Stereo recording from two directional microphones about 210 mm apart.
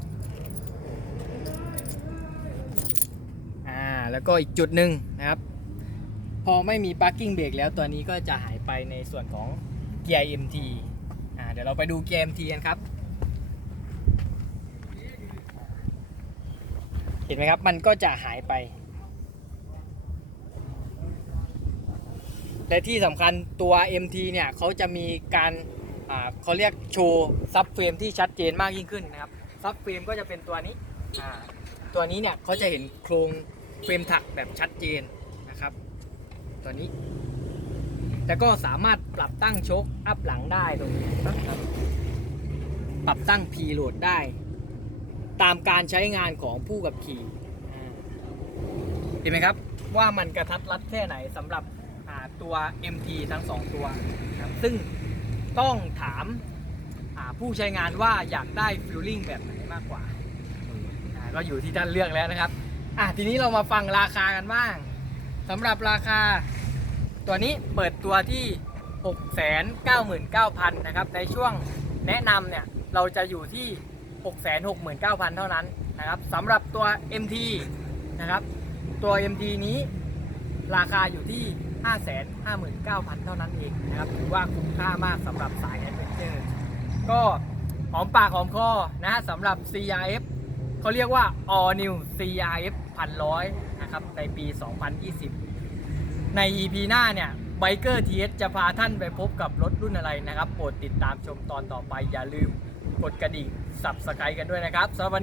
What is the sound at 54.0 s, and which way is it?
Speech, 50° left (ahead or behind).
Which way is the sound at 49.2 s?
55° right (ahead or behind).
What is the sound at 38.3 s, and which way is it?
Speech, 45° left (ahead or behind).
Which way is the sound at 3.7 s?
40° left (ahead or behind).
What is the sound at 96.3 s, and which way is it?
Speech, 5° left (ahead or behind).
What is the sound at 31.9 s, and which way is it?
Speech, 20° left (ahead or behind).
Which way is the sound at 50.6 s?
15° right (ahead or behind).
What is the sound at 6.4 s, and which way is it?
Speech, 45° left (ahead or behind).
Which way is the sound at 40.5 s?
20° left (ahead or behind).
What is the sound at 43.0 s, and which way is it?
Speech, 50° right (ahead or behind).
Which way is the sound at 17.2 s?
35° right (ahead or behind).